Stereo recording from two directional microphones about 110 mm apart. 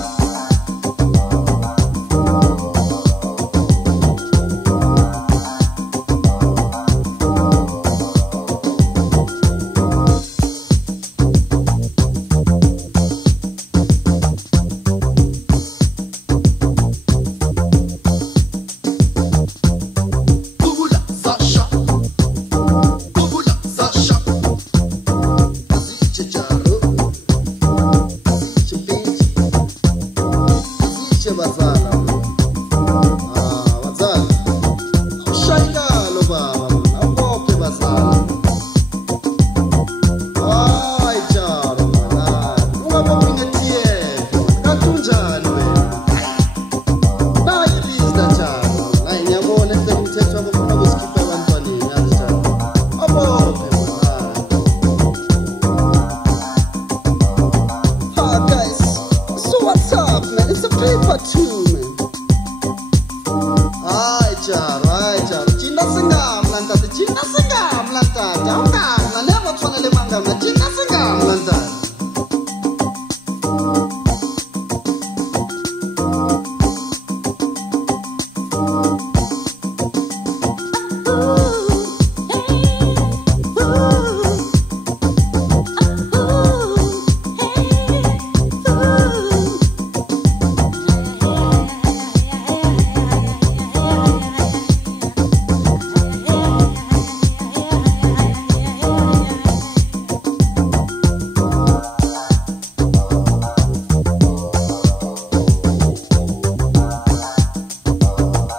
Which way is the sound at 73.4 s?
35° left (ahead or behind).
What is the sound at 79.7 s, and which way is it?
Music, 30° left (ahead or behind).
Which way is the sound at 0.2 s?
35° left (ahead or behind).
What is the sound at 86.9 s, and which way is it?
Music, 35° left (ahead or behind).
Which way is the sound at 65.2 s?
35° left (ahead or behind).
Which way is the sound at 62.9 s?
35° left (ahead or behind).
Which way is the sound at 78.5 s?
35° left (ahead or behind).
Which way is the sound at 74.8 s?
30° left (ahead or behind).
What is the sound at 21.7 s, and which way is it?
Music, 35° left (ahead or behind).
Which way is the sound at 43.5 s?
35° left (ahead or behind).